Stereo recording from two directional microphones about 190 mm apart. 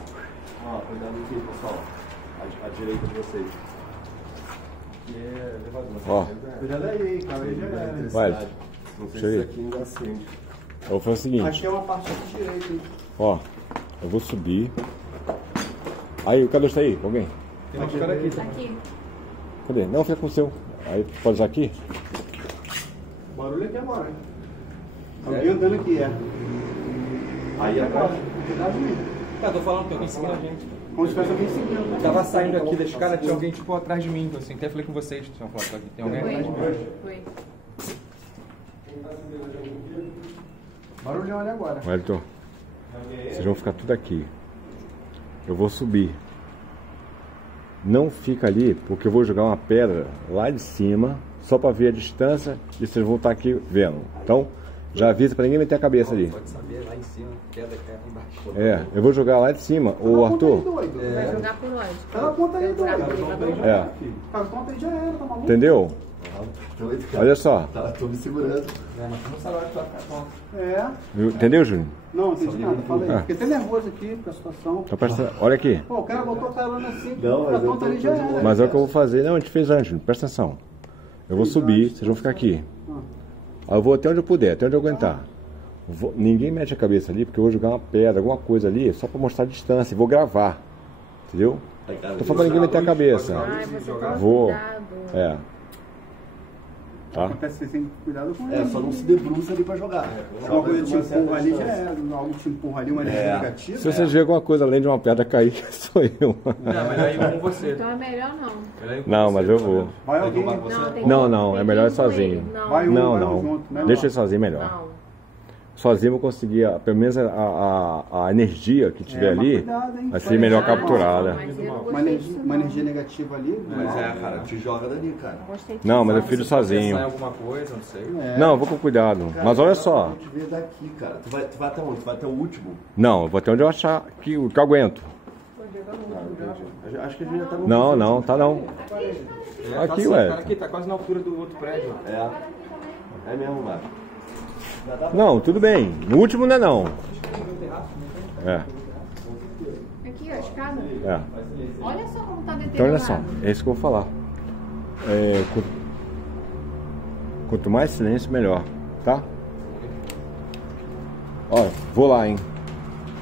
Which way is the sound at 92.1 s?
20° right (ahead or behind).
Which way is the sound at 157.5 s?
15° left (ahead or behind).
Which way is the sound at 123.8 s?
Centre (ahead or behind).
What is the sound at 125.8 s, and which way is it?
A man's voice, 10° left (ahead or behind).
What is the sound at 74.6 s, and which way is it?
Speech, 10° right (ahead or behind).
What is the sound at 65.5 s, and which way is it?
Speech, 20° right (ahead or behind).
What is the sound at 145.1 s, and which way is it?
Speech, 15° right (ahead or behind).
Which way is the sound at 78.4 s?
15° right (ahead or behind).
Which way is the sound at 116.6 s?
20° right (ahead or behind).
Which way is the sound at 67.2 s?
20° right (ahead or behind).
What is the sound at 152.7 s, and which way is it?
Speech, 15° left (ahead or behind).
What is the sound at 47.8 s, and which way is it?
Speech, 15° right (ahead or behind).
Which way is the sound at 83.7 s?
15° right (ahead or behind).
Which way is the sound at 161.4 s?
25° left (ahead or behind).